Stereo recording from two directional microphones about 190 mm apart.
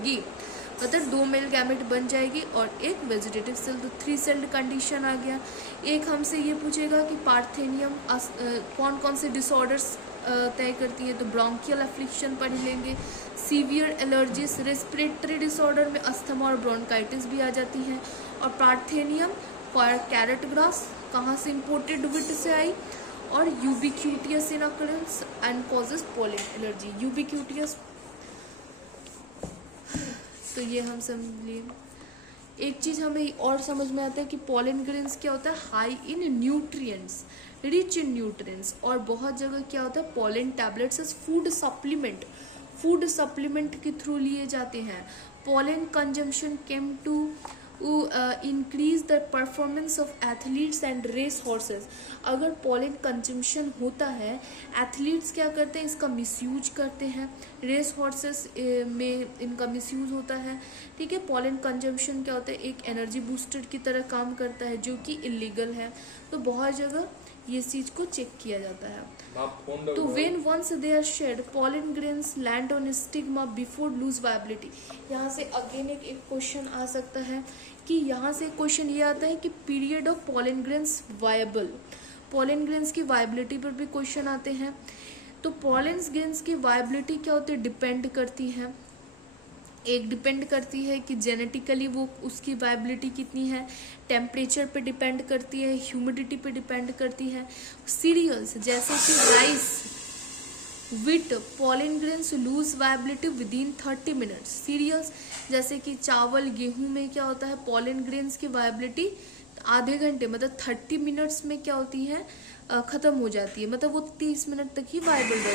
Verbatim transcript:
मतलब दो male gamete बन जाएगी और एक वेजिटेटिव सेल, तो थ्री सेल्ड कंडीशन आ गया। एक हमसे ये पूछेगा कि पार्थेनियम कौन कौन से डिसऑर्डर्स तय करती है, तो ब्रोंकियल एफ्लिक्शन पढ़ लेंगे, सीवियर एलर्जीज, रेस्पिरेटरी डिसऑर्डर में अस्थमा और ब्रोंकाइटिस भी आ जाती हैं। और पार्थेनियम फॉर कैरेट ग्रास कहाँ से इम्पोर्टेड विट से आई, और यूबिक्यूटियस इन occurrence and causes pollen allergy, यूबिक्यूटियस। तो ये हम समझ लिए। एक चीज़ हमें और समझ में आता है कि पोलन ग्रेन्स क्या होता है, high in nutrients, rich in nutrients, और बहुत जगह क्या होता है pollen tablets as food supplement, food supplement के थ्रू लिए जाते हैं। Pollen consumption came to increase the performance of athletes and race horses. अगर पोलन कंजम्पशन होता है, एथलीट्स क्या करते हैं, इसका मिसयूज करते हैं, रेस हॉर्सेस में इनका मिसयूज होता है, ठीक है। पोलन कंजम्पशन क्या होता है, एक एनर्जी बूस्टर की तरह काम करता है जो कि इलीगल है। तो बहुत जगह ये चीज को चेक किया जाता है। तो when once they are shade pollen grains land on stigma before loose viability. यहाँ से अगेन एक एक क्वेश्चन आ सकता है कि यहाँ से क्वेश्चन ये आता है कि period of pollen grains viable, pollen grains की वायबिलिटी पर भी क्वेश्चन आते हैं। तो पोलन ग्रेन्स की वायबिलिटी क्या होती है, डिपेंड करती है, एक डिपेंड करती है कि जेनेटिकली वो उसकी वायबिलिटी कितनी है, टेम्परेचर पे डिपेंड करती है, ह्यूमिडिटी पे डिपेंड करती है। सीरियल्स जैसे कि rice, wit, pollen grains loose viability with in thirty minutes. Serials जैसे कि चावल, गेहूं में क्या होता है, पोलन ग्रेन्स की वायबिलिटी आधे घंटे मतलब थर्टी मिनट्स में क्या होती है, ख़त्म हो जाती है, मतलब वो तीस मिनट तक ही वायबल रहती है।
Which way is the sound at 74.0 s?
45° right (ahead or behind).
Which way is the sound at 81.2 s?
40° right (ahead or behind).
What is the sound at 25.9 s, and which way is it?
A woman's voice, 40° right (ahead or behind).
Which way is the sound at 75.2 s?
30° right (ahead or behind).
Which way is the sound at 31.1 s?
50° right (ahead or behind).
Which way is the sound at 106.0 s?
55° right (ahead or behind).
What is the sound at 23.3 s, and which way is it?
Speech, 60° right (ahead or behind).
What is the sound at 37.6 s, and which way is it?
A woman's voice, 55° right (ahead or behind).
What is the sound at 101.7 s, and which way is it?
A woman's voice, 60° right (ahead or behind).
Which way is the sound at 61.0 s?
50° right (ahead or behind).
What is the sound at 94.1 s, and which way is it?
A woman's voice, 50° right (ahead or behind).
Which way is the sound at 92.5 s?
50° right (ahead or behind).